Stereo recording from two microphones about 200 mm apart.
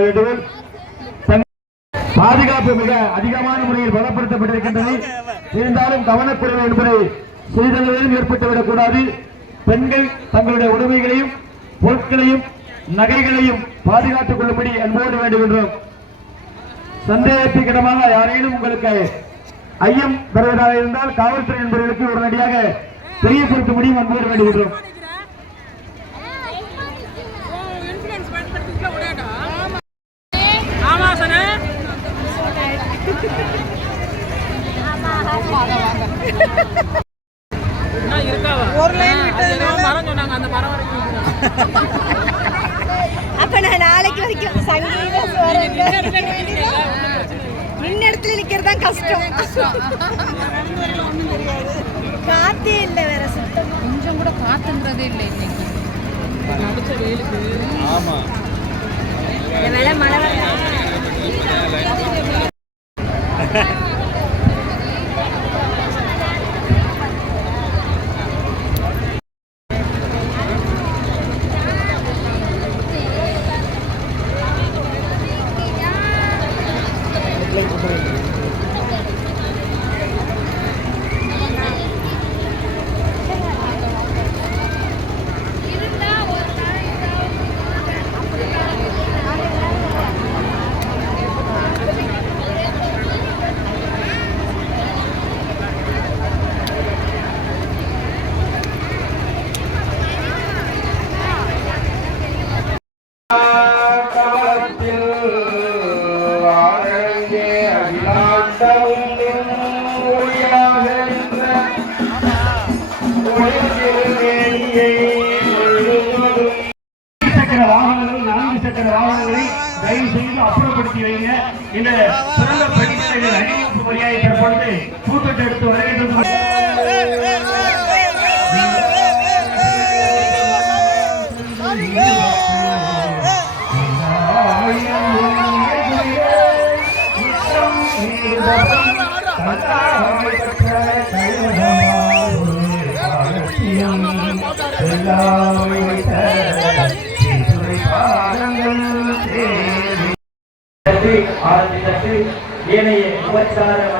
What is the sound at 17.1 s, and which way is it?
A man's voice, 30° right (ahead or behind).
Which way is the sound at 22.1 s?
25° right (ahead or behind).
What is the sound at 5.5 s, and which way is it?
A man's voice, 25° right (ahead or behind).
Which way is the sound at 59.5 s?
60° left (ahead or behind).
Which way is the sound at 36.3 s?
45° left (ahead or behind).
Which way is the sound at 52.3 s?
55° left (ahead or behind).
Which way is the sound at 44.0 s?
35° left (ahead or behind).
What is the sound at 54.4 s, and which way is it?
Speech, 50° right (ahead or behind).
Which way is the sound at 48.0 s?
45° left (ahead or behind).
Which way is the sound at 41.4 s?
20° right (ahead or behind).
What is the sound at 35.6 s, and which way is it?
Vehicle, 30° right (ahead or behind).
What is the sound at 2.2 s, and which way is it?
A man's voice, 25° right (ahead or behind).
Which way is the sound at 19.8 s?
15° right (ahead or behind).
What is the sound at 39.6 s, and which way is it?
Vehicle, 15° right (ahead or behind).